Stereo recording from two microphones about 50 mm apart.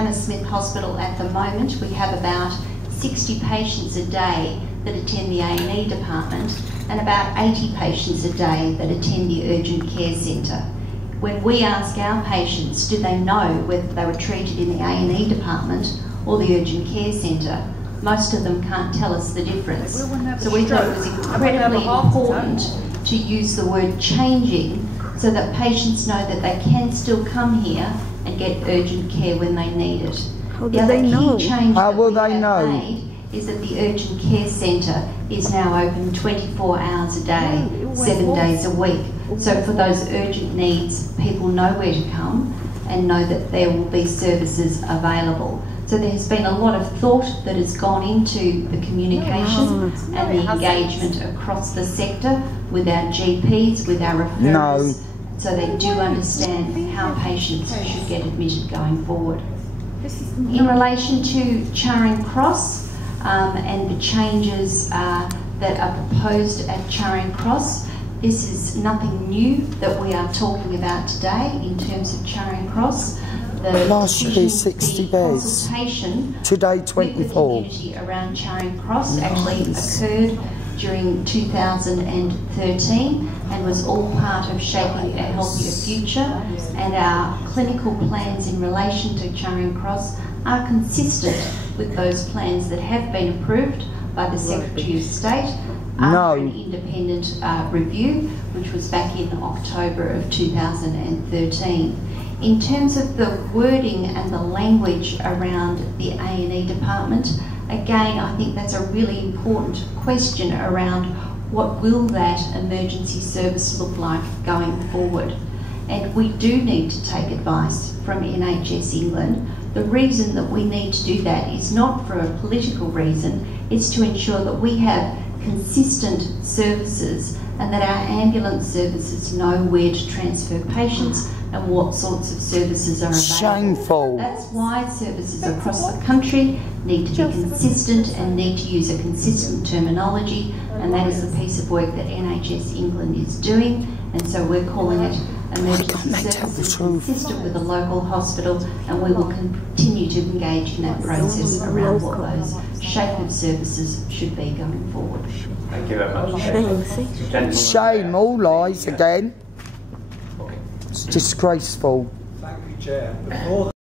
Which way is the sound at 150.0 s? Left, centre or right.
Right.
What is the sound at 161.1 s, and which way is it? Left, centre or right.
A woman's voice, left.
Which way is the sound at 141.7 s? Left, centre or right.
Right.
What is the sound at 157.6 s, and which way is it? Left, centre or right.
A woman's voice, left.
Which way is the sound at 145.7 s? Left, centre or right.
Left.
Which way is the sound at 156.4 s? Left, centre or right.
Centre.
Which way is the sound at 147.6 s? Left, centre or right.
Right.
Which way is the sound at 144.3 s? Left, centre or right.
Right.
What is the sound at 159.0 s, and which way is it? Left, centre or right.
Speech, left.